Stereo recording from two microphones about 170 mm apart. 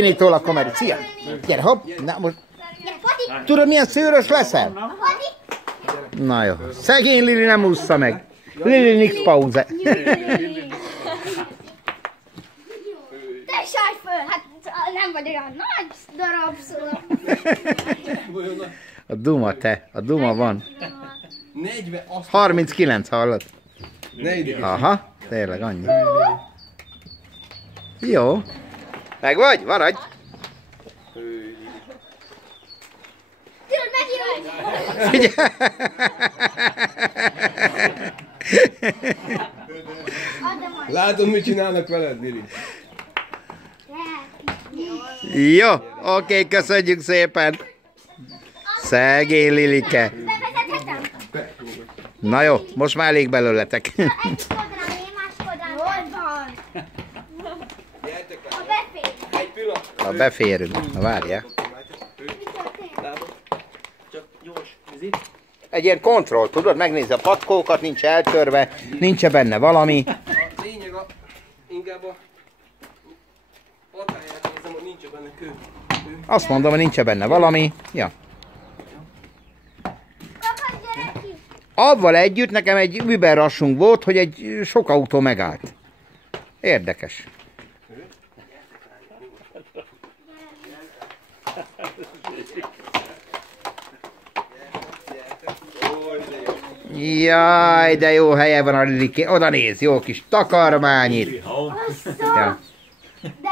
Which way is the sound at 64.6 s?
5° left (ahead or behind).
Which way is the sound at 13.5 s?
25° left (ahead or behind).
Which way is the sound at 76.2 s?
15° left (ahead or behind).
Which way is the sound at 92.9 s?
15° left (ahead or behind).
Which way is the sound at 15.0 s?
55° left (ahead or behind).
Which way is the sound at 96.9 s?
5° left (ahead or behind).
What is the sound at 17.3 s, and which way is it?
Speech, 5° left (ahead or behind).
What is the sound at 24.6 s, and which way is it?
Speech, 5° left (ahead or behind).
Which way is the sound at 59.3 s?
35° right (ahead or behind).